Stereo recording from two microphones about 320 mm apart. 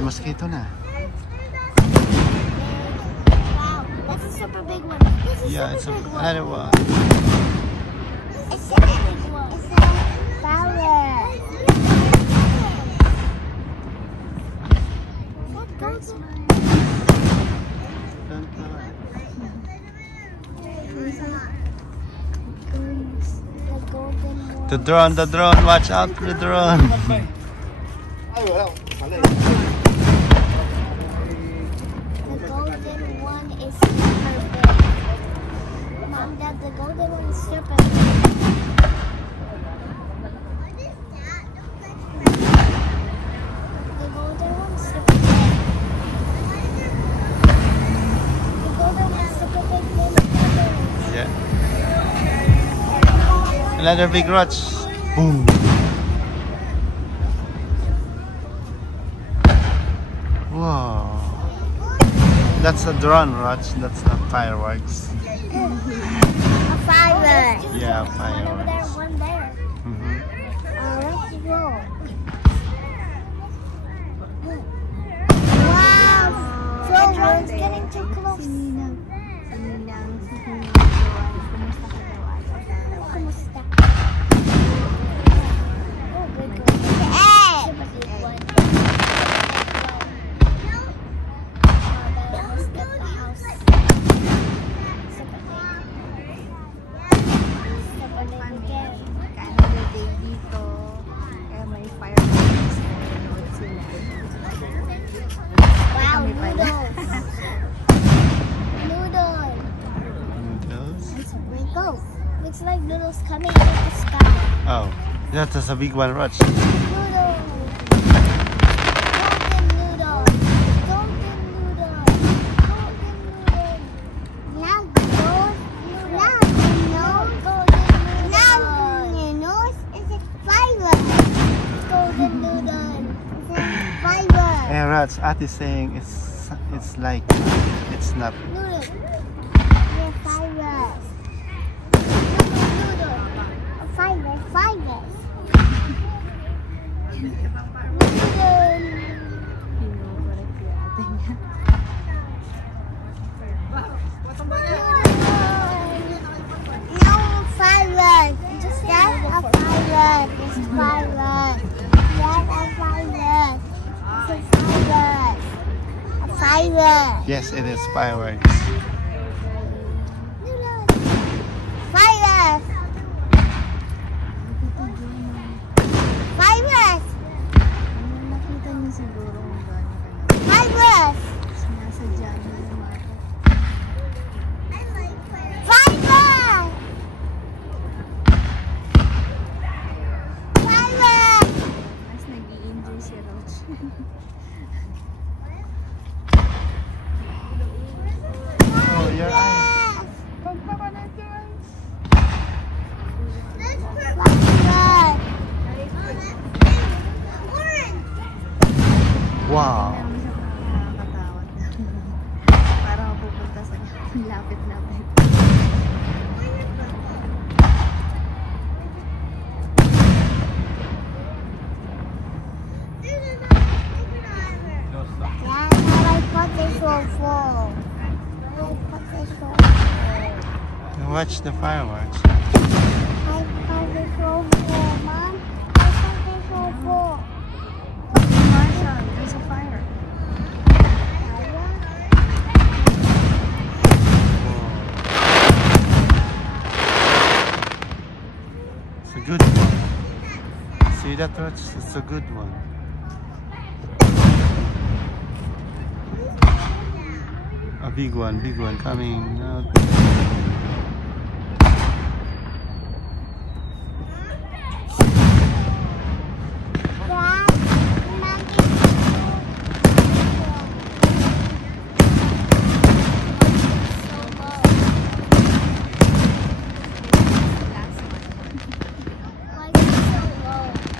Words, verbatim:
Mosquito na. Wow, that's a super big one. This is yeah, super it's big a, one. Another one. It's a big one. It's a flower. That goes mine. The drone, the drone, watch out for the drone. Mom, Dad, the golden one is super big. What is that? The golden one is super big. The golden one is super big. Yeah. Another big roach. Boom. Whoa. That's a drone, Roach. That's not fireworks. A fireworks. Yeah, fireworks. One over there, one there. Mm-hmm. Uh, let's go. Wow! So the drone's getting too close. Looks like noodles coming out of the sky. Oh, that's a big one, Roach. Noodles. Golden noodles. Golden noodles. Golden noodles. Not gold. Not nose. Golden noodles. Not nose. It's a fiber. Golden noodles. It's a fiber. Hey, Roach, Ati's saying it's it's like it's not. Noodles. They're fibers. Fiber, fibers. No fibers. Just that a fiber. It's fibers. That a fiber. It's a fiber. A fiber. Yes, it is fireworks. Fireworks. Fireworks! Nakita niyo siguro kung gaano ka na. Fireworks! Sinasadya niyo yung mata. I like fireworks! Fireworks! Fireworks! Mas nag-i-enjoy si Roach. Oh, yeah. Wow. Parang pupunta sa lapit-lapit. Yeah, I put this so full. I put this so full. Watch the fireworks. I put this so full, Mom. I put this so full. There's a fire. It's a good one. See that, Roach? It's a good one. A big one, big one coming out.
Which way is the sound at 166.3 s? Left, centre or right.
Centre.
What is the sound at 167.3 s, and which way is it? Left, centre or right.
Speech, centre.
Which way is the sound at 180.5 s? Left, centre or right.
Centre.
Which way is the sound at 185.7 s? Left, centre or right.
Centre.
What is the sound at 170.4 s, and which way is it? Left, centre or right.
Fireworks, left.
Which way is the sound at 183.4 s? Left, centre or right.
Centre.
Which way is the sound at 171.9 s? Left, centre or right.
Left.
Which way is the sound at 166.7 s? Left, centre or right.
Centre.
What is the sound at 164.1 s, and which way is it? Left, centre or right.
Fireworks, left.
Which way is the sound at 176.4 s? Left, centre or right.
Left.